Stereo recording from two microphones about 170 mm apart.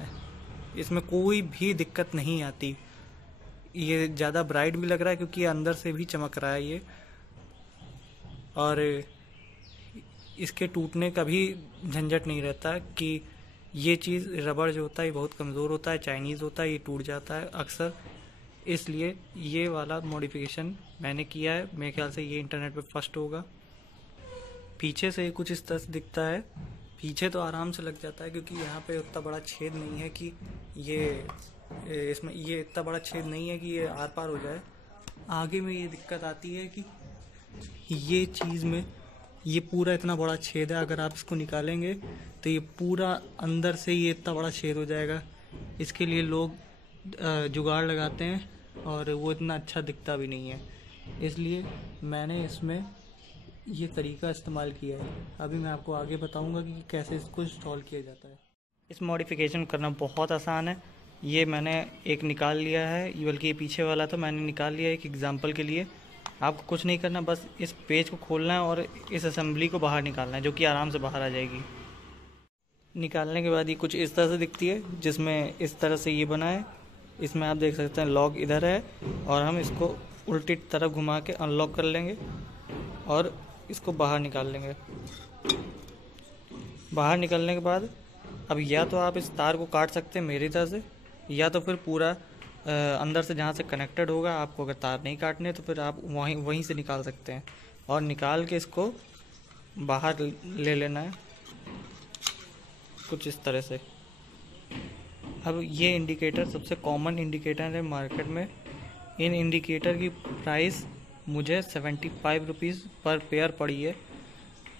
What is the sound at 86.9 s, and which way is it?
Speech, centre (ahead or behind).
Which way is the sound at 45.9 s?
Centre (ahead or behind).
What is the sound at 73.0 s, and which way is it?
Speech, 5° left (ahead or behind).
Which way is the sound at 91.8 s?
5° left (ahead or behind).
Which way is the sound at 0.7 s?
Centre (ahead or behind).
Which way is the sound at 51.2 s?
30° left (ahead or behind).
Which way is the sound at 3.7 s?
Centre (ahead or behind).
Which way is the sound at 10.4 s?
Centre (ahead or behind).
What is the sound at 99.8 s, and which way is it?
A man's voice, 5° left (ahead or behind).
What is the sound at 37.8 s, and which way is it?
Speech, 10° left (ahead or behind).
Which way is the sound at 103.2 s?
5° left (ahead or behind).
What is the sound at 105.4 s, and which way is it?
Speech, centre (ahead or behind).